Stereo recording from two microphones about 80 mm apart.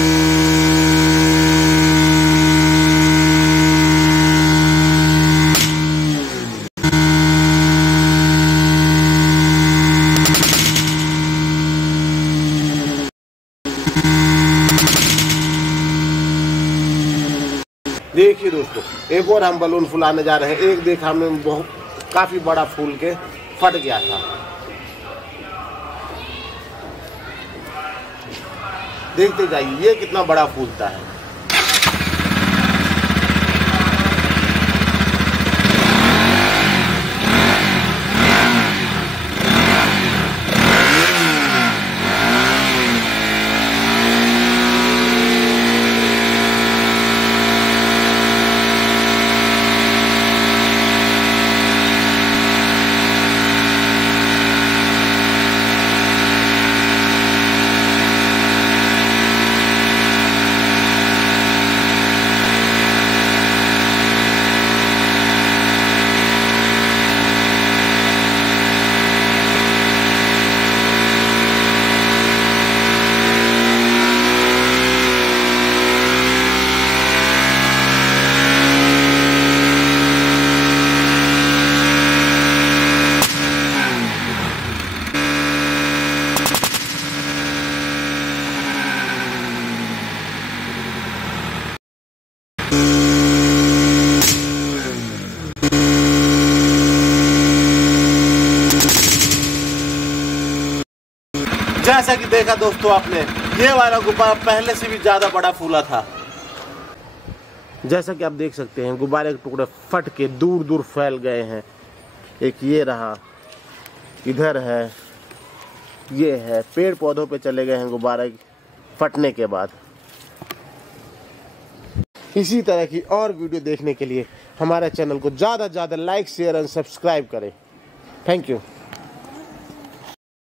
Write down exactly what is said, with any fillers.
देखिए दोस्तों, एक और हम बलून फुलाने जा रहे हैं। एक देखा हमें बहुत काफी बड़ा फूल के फट गया था। देखते जाइए ये कितना बड़ा फूलता है। जैसा कि देखा दोस्तों आपने, ये वाला गुब्बारा पहले से भी ज्यादा बड़ा फूला था। जैसा कि आप देख सकते हैं गुब्बारे के टुकड़े फट के दूर दूर फैल गए हैं। एक ये रहा, इधर है, ये है, पेड़ पौधों पे चले गए हैं गुब्बारे फटने के बाद। इसी तरह की और वीडियो देखने के लिए हमारे चैनल को ज्यादा ज्यादा लाइक शेयर एंड सब्सक्राइब करें। Thank you.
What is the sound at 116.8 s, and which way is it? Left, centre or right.
Speech, centre.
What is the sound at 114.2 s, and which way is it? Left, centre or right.
Speech, centre.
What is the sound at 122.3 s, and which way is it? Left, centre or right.
Speech, centre.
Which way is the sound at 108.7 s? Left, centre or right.
Centre.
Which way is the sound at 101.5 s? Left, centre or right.
Centre.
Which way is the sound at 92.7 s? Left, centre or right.
Left.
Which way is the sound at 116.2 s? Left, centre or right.
Left.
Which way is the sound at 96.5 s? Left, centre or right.
Left.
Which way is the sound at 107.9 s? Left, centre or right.
Centre.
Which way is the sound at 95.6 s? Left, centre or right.
Left.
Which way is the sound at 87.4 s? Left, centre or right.
Centre.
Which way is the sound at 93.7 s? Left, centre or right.
Left.